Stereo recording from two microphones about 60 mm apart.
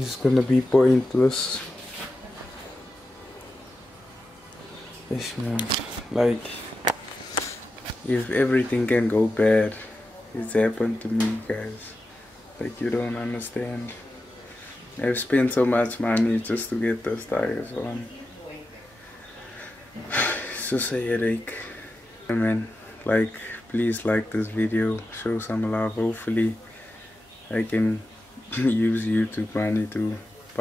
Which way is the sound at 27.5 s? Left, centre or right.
Left.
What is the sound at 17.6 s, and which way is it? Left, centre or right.
Speech, left.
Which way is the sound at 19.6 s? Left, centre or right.
Left.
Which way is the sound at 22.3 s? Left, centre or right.
Left.